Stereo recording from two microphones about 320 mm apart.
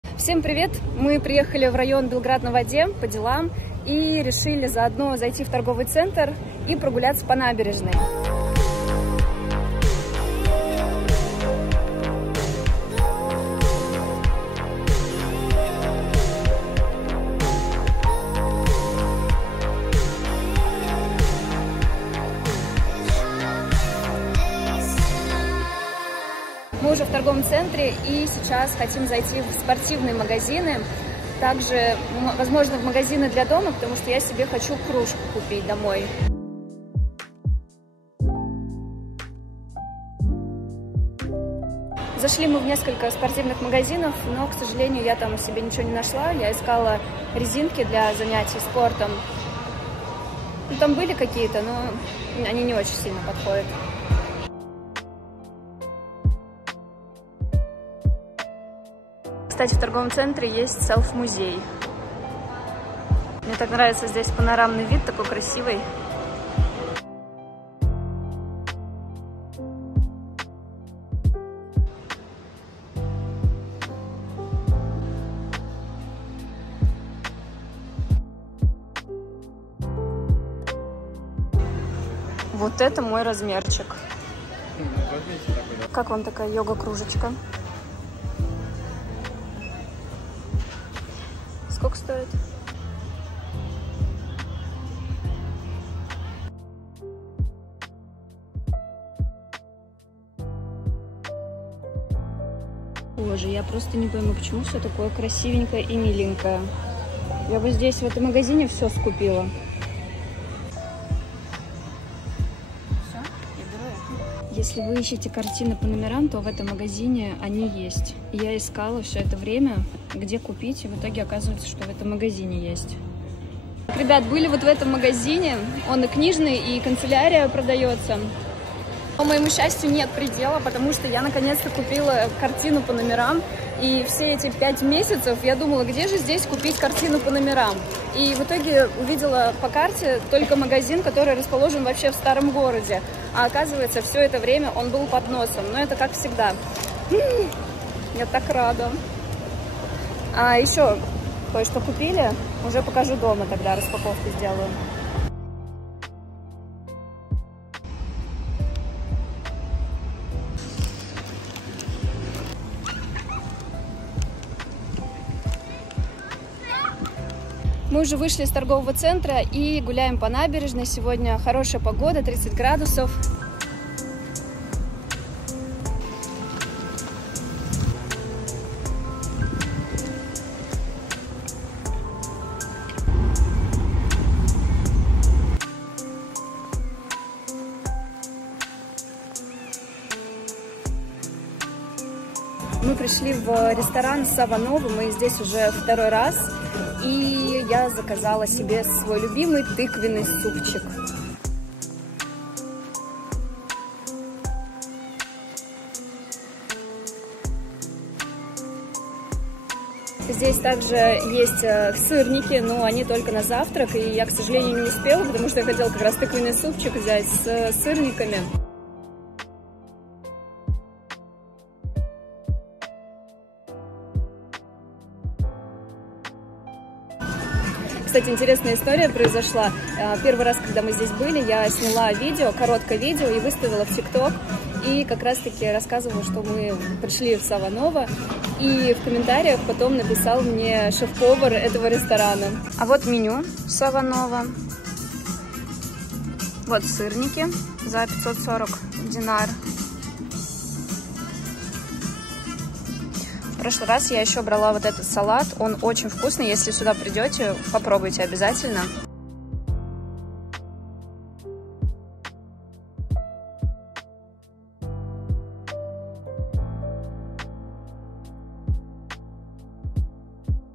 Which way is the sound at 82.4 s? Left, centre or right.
Centre.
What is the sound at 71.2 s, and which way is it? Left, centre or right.
Music, centre.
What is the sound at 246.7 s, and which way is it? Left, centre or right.
Speech, centre.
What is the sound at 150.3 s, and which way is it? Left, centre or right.
Speech, centre.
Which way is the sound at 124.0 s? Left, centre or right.
Centre.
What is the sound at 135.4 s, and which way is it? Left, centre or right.
Speech, centre.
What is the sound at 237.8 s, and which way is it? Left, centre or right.
Speech, centre.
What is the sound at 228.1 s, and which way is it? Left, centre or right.
Speech, centre.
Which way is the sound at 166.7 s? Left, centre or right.
Left.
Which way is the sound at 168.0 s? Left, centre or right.
Centre.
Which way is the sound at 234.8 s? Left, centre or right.
Centre.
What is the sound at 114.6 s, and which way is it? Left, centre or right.
A woman's voice, centre.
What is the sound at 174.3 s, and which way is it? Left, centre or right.
Music, centre.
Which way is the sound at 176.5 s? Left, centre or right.
Centre.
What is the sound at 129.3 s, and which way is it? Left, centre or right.
A woman's voice, centre.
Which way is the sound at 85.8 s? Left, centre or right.
Centre.